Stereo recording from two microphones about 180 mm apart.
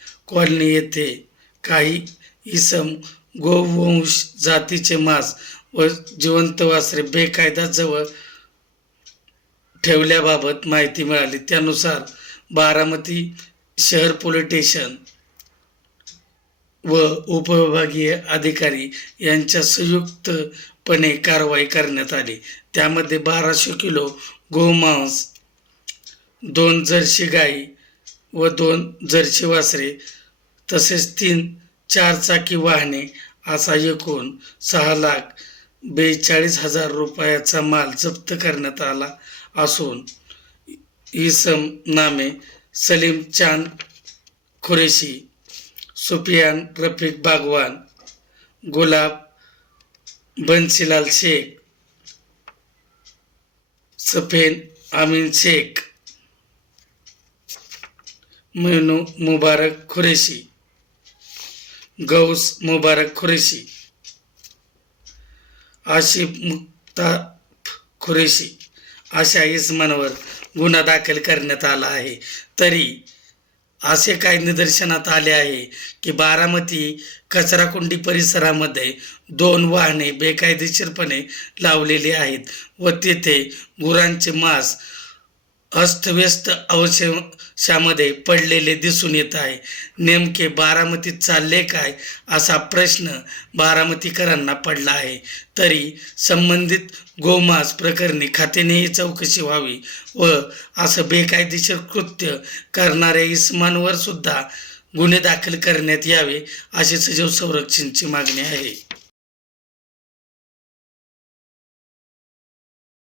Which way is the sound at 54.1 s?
55° left (ahead or behind).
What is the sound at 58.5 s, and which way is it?
Speech, 50° left (ahead or behind).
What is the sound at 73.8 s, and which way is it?
A man's voice, 50° left (ahead or behind).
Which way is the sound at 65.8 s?
50° left (ahead or behind).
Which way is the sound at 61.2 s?
55° left (ahead or behind).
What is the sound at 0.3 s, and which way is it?
A woman's voice, 50° left (ahead or behind).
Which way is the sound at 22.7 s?
50° left (ahead or behind).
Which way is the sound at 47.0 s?
55° left (ahead or behind).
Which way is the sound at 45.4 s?
50° left (ahead or behind).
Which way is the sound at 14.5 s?
50° left (ahead or behind).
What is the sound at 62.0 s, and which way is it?
Speech, 50° left (ahead or behind).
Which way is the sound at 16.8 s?
45° left (ahead or behind).